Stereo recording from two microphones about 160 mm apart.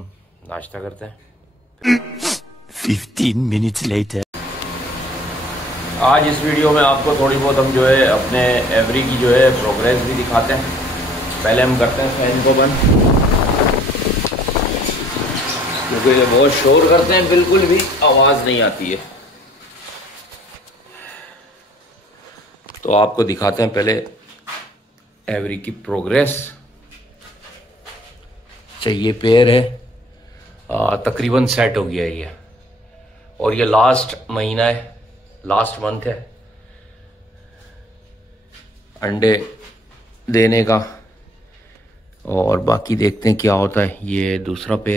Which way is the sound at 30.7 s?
10° left (ahead or behind).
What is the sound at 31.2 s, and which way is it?
A man's voice, 5° right (ahead or behind).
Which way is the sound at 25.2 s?
5° left (ahead or behind).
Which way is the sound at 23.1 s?
20° left (ahead or behind).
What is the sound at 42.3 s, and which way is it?
Speech, 15° left (ahead or behind).